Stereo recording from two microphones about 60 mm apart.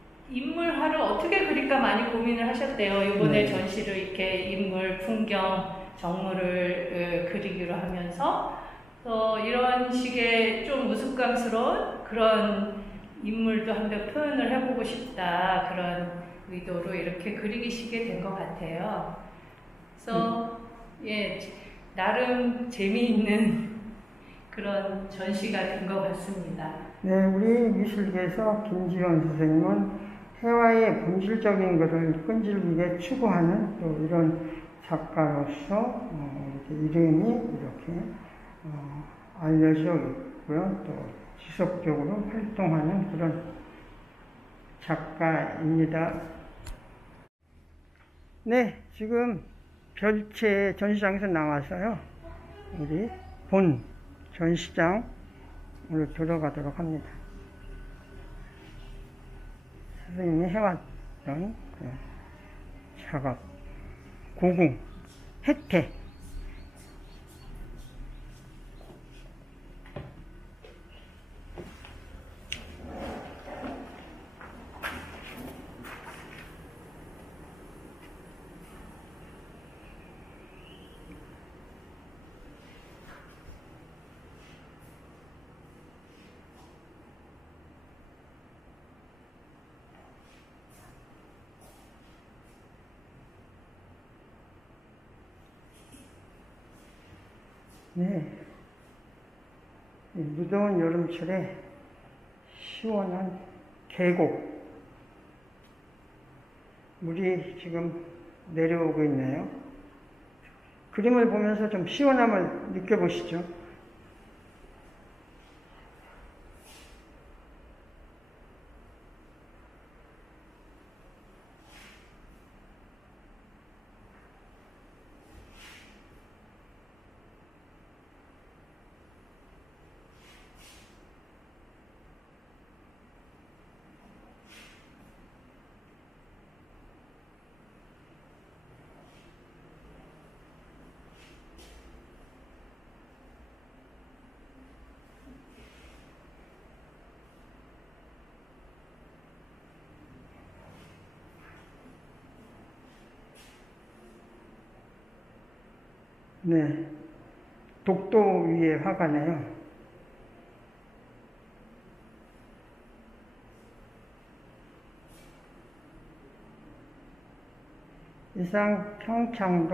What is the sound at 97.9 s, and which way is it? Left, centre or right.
Speech, centre.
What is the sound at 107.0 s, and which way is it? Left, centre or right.
A man's voice, centre.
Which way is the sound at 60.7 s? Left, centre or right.
Centre.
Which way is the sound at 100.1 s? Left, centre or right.
Centre.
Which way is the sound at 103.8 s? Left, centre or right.
Centre.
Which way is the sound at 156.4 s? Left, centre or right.
Centre.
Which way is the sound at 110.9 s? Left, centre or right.
Centre.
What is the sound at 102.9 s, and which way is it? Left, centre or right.
A man's voice, centre.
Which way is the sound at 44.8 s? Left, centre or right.
Centre.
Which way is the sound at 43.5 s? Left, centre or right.
Centre.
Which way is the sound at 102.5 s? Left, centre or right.
Centre.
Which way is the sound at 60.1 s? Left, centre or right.
Centre.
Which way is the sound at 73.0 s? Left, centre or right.
Centre.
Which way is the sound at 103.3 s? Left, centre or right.
Centre.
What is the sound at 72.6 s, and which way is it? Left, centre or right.
Drawer open or close, centre.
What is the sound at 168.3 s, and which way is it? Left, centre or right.
A woman's voice, centre.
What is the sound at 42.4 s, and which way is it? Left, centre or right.
Speech, centre.